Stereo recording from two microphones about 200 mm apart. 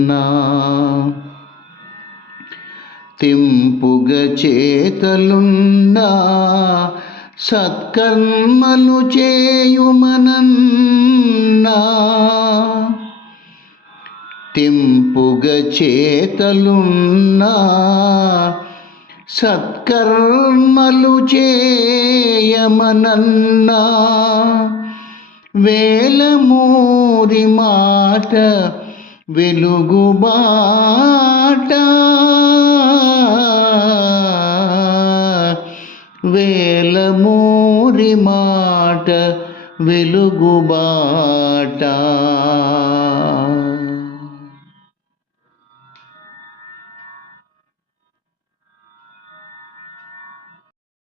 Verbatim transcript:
నా తెంపుగ చేతలున్నా సత్కర్మలు చేయుమనన్నా తెంపుగ చేతలున్నా సత్కర్మలు చేయమనన్నా వేలమూరి మాట వెలుగుబాట వేలమూరి మాట వెలుగుబాట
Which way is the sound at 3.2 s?
50° left (ahead or behind).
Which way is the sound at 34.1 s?
50° left (ahead or behind).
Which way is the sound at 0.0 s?
50° left (ahead or behind).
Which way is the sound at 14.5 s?
50° left (ahead or behind).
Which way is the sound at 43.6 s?
25° left (ahead or behind).